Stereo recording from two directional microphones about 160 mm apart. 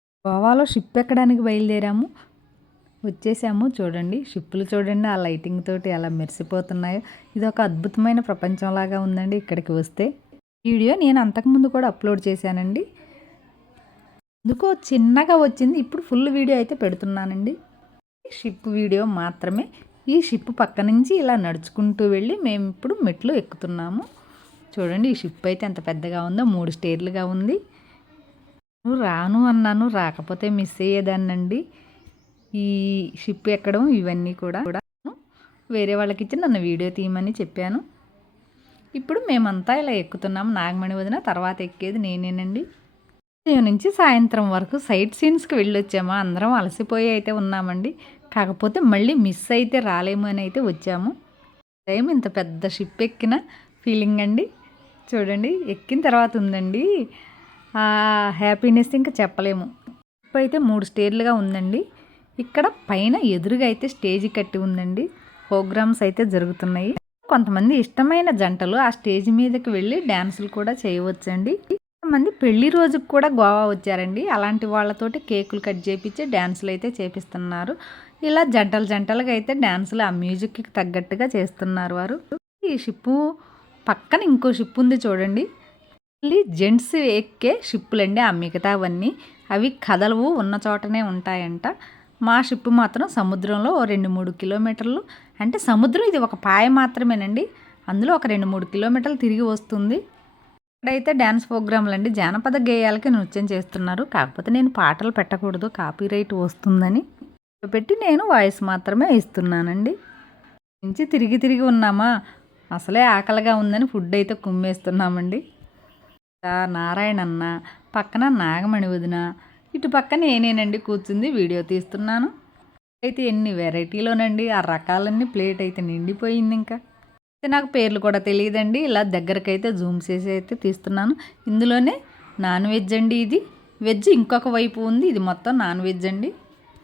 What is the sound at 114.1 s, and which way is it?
A woman's voice, 5° left (ahead or behind).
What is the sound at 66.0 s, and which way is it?
A woman's voice, 15° left (ahead or behind).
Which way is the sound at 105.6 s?
Centre (ahead or behind).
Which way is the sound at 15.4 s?
20° left (ahead or behind).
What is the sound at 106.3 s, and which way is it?
Speech, 15° left (ahead or behind).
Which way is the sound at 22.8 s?
15° left (ahead or behind).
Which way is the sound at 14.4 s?
50° left (ahead or behind).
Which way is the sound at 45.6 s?
5° right (ahead or behind).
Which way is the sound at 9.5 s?
30° left (ahead or behind).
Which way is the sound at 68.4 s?
5° left (ahead or behind).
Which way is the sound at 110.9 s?
15° left (ahead or behind).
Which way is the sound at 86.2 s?
10° left (ahead or behind).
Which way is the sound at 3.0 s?
25° left (ahead or behind).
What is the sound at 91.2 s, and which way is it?
Speech, centre (ahead or behind).